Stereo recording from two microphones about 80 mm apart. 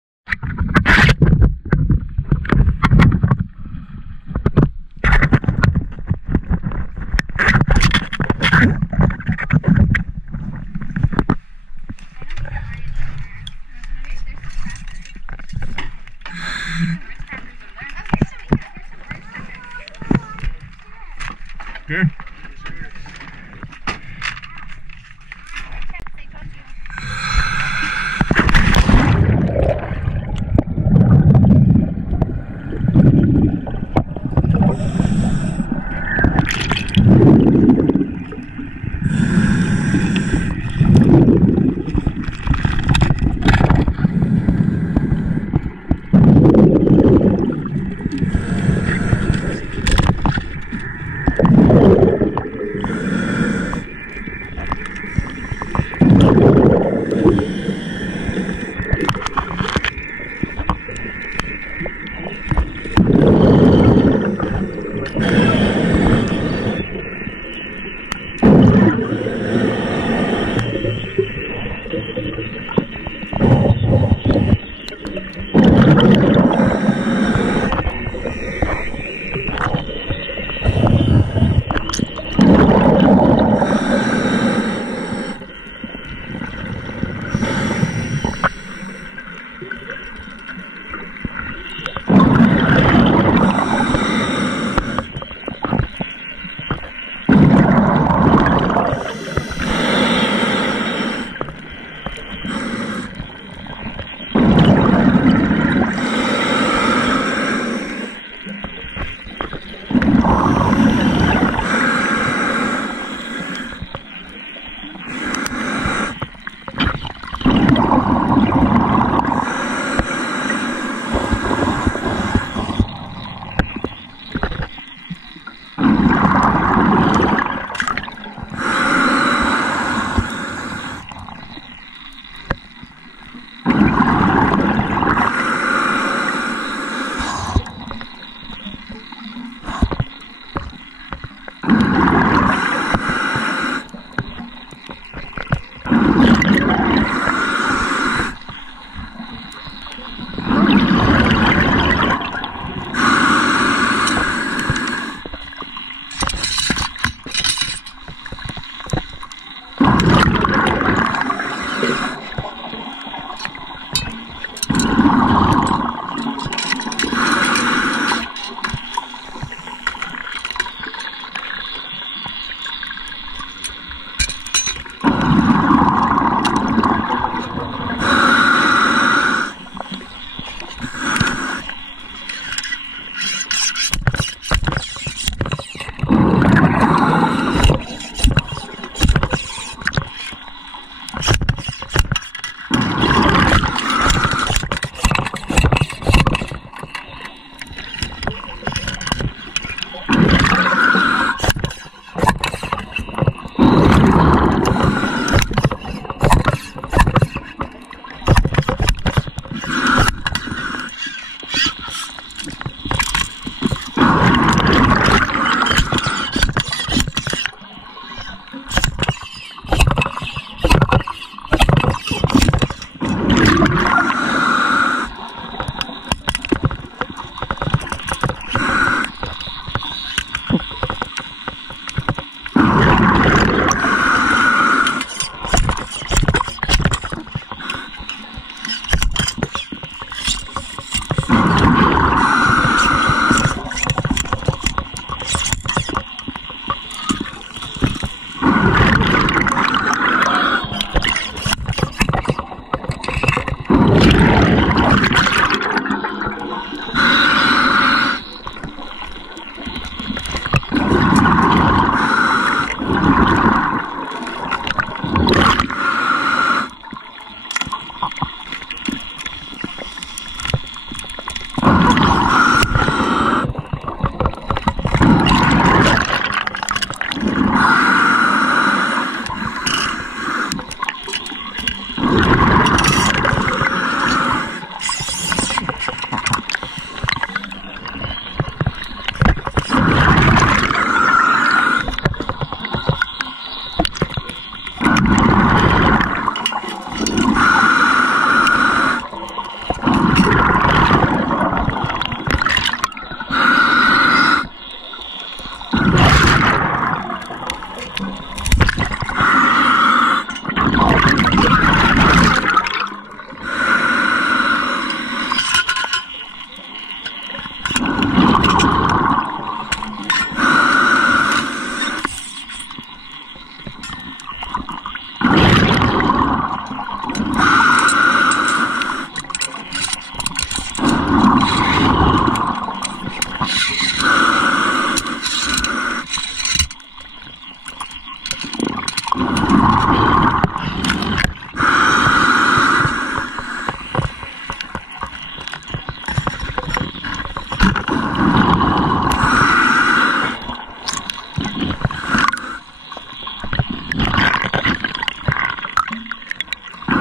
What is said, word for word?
Here.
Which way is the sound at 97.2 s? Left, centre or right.
Right.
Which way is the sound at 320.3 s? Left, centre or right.
Centre.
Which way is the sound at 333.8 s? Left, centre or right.
Left.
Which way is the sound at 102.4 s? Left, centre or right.
Centre.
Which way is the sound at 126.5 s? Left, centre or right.
Left.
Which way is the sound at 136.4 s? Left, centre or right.
Left.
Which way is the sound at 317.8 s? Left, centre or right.
Left.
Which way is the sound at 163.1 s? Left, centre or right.
Left.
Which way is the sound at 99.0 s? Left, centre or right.
Centre.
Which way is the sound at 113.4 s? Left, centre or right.
Left.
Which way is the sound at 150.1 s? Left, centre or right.
Left.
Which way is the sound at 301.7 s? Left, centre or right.
Left.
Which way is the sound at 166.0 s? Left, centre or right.
Left.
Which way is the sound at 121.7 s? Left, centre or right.
Centre.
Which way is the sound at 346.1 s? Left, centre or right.
Right.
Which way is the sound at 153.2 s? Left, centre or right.
Left.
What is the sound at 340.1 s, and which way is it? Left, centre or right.
Vehicle, centre.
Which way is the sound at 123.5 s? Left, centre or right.
Right.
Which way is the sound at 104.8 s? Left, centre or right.
Right.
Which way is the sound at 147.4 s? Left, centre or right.
Centre.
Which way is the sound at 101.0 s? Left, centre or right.
Right.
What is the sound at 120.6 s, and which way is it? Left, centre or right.
Vehicle, left.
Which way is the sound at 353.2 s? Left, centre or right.
Right.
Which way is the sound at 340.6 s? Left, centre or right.
Left.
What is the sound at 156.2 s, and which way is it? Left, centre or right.
Vehicle, right.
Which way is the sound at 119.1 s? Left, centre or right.
Centre.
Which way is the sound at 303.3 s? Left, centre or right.
Left.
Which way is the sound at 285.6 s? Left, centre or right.
Right.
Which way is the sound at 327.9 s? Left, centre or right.
Centre.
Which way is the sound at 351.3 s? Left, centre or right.
Centre.